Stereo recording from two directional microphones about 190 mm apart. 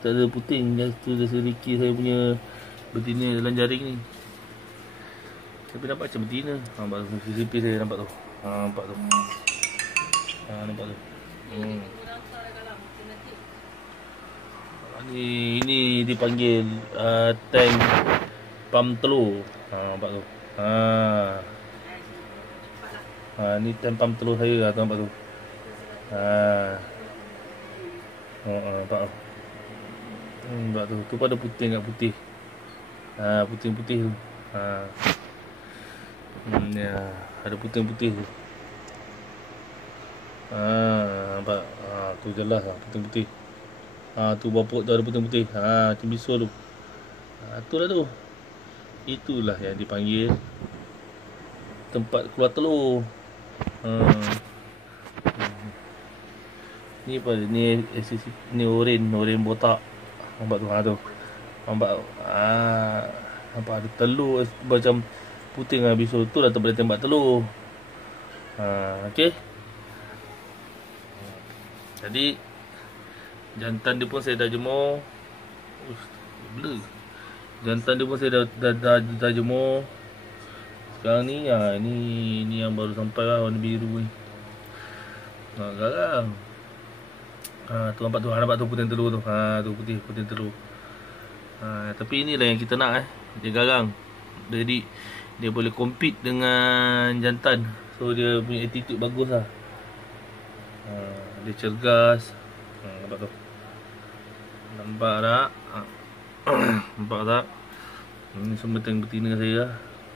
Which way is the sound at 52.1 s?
35° left (ahead or behind).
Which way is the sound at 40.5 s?
20° left (ahead or behind).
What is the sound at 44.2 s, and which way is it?
Speech, 30° left (ahead or behind).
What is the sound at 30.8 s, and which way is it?
Speech, 20° left (ahead or behind).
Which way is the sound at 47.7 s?
60° left (ahead or behind).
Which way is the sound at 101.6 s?
Centre (ahead or behind).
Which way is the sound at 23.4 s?
20° left (ahead or behind).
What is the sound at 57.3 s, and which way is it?
Speech, 20° left (ahead or behind).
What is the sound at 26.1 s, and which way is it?
Speech, 25° left (ahead or behind).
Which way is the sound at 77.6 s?
Centre (ahead or behind).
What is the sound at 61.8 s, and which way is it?
Speech, 20° left (ahead or behind).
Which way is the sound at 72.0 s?
Centre (ahead or behind).